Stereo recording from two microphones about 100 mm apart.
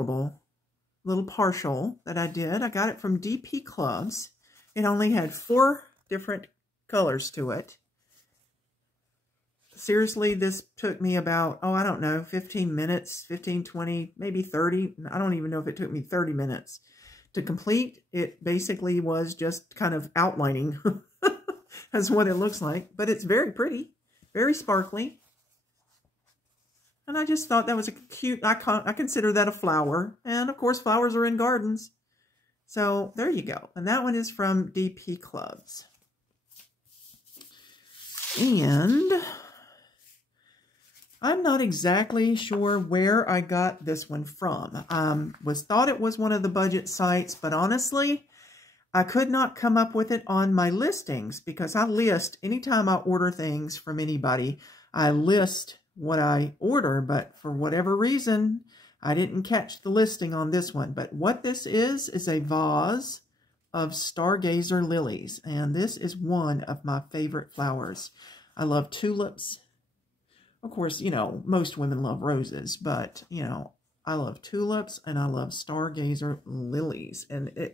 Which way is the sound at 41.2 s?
45° left (ahead or behind).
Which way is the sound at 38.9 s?
30° left (ahead or behind).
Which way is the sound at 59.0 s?
45° left (ahead or behind).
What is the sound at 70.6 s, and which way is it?
Speech, 60° left (ahead or behind).